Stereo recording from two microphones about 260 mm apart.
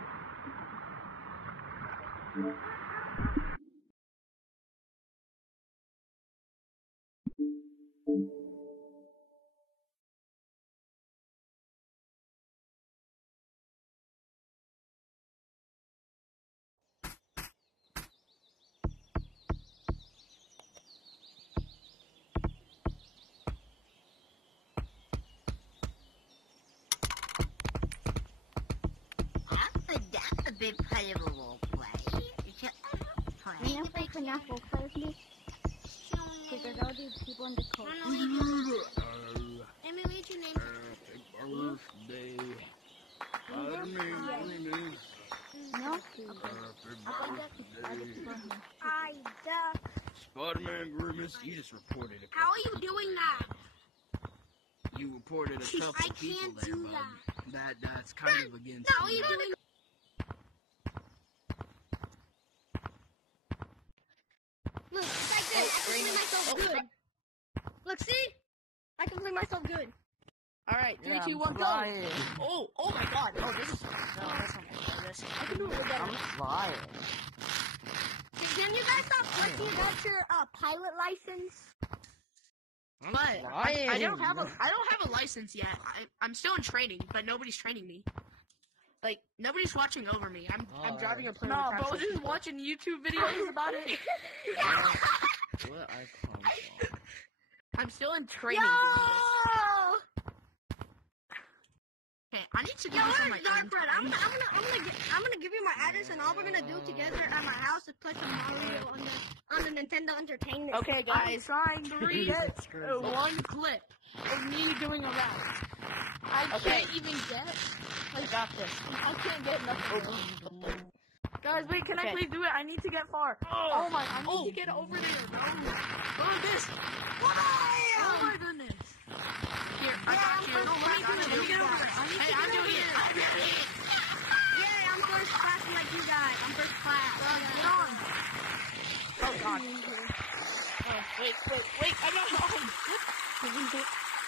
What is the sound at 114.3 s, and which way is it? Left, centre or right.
A woman's voice, centre.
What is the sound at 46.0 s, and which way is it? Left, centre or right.
Speech, centre.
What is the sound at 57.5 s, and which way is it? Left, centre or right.
Speech, left.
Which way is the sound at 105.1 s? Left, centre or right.
Right.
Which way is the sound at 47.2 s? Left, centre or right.
Centre.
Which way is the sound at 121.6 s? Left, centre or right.
Centre.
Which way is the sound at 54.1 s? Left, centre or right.
Centre.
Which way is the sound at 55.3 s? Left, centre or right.
Left.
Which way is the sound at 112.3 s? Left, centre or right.
Centre.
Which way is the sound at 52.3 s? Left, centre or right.
Left.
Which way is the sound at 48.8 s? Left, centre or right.
Centre.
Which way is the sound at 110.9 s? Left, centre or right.
Centre.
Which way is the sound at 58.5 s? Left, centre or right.
Left.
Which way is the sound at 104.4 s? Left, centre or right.
Right.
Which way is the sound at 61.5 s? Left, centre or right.
Centre.